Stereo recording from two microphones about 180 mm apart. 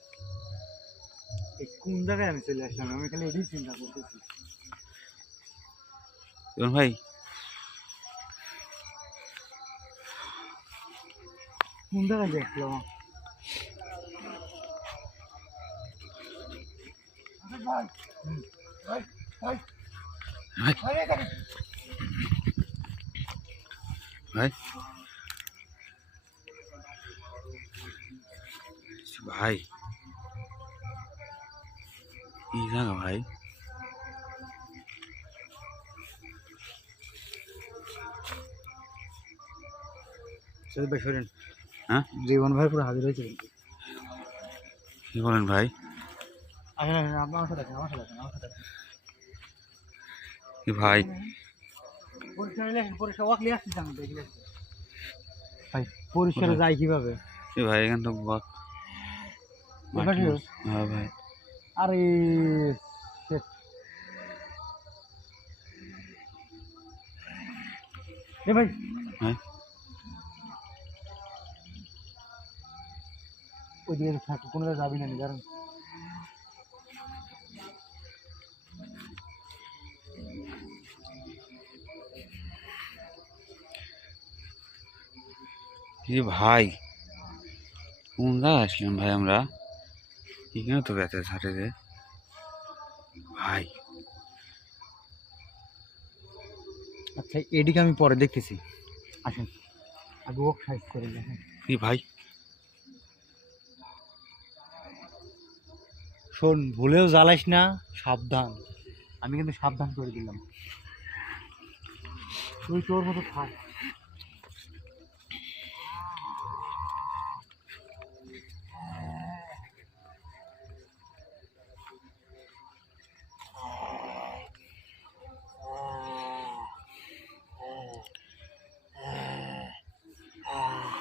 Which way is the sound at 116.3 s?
15° right (ahead or behind).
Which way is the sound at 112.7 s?
35° right (ahead or behind).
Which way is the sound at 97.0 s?
60° left (ahead or behind).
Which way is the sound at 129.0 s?
40° right (ahead or behind).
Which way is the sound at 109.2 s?
65° right (ahead or behind).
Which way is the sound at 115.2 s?
40° right (ahead or behind).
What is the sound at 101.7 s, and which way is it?
Speech, centre (ahead or behind).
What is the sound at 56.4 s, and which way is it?
Speech, 40° left (ahead or behind).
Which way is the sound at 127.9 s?
10° right (ahead or behind).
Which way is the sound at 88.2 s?
35° right (ahead or behind).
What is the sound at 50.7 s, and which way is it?
Speech, 15° right (ahead or behind).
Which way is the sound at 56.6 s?
60° left (ahead or behind).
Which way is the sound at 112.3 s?
40° right (ahead or behind).